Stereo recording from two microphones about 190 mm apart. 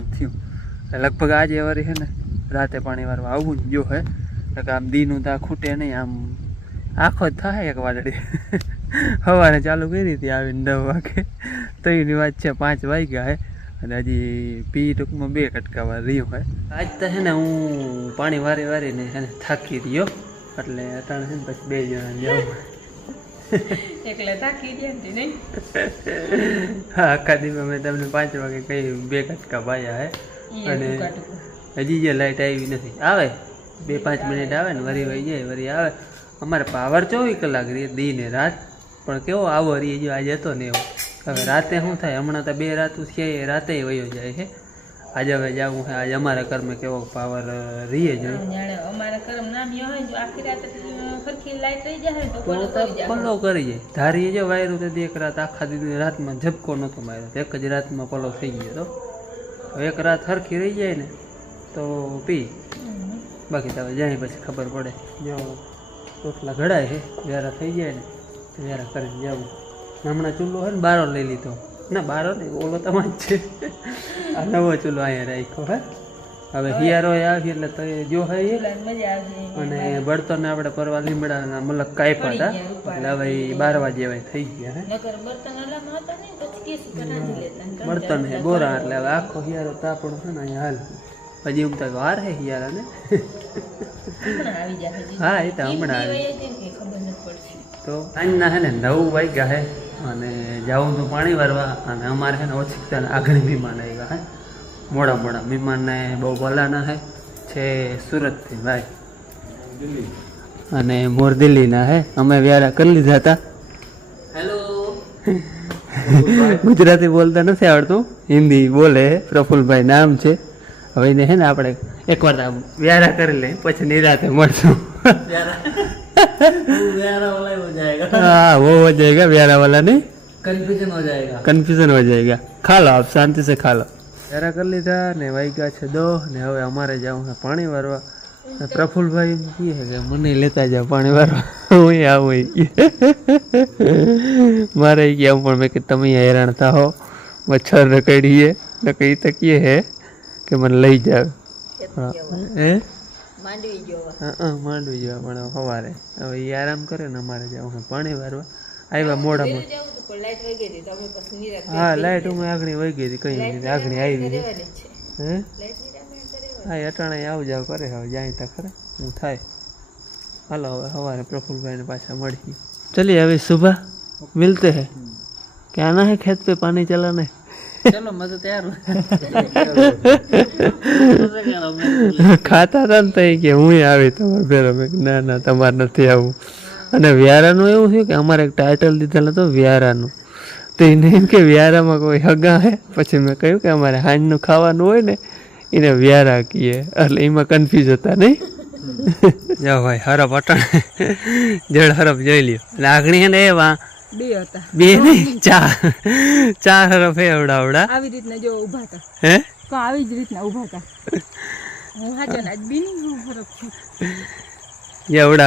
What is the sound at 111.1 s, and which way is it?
A man's voice, 15° right (ahead or behind).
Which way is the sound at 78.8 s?
30° left (ahead or behind).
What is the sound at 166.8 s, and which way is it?
Speech, 10° right (ahead or behind).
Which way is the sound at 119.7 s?
20° right (ahead or behind).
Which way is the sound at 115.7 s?
15° right (ahead or behind).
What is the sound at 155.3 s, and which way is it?
Cricket, 15° right (ahead or behind).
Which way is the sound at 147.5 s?
Centre (ahead or behind).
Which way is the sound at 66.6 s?
Centre (ahead or behind).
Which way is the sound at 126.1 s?
25° right (ahead or behind).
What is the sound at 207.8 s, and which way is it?
Speech, 55° left (ahead or behind).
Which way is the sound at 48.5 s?
30° left (ahead or behind).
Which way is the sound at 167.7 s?
5° left (ahead or behind).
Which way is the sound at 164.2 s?
40° left (ahead or behind).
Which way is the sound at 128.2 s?
20° right (ahead or behind).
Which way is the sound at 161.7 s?
10° right (ahead or behind).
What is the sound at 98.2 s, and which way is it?
A man's voice, 10° left (ahead or behind).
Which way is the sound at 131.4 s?
25° right (ahead or behind).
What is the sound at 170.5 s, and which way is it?
Speech, 10° right (ahead or behind).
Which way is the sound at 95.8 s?
Centre (ahead or behind).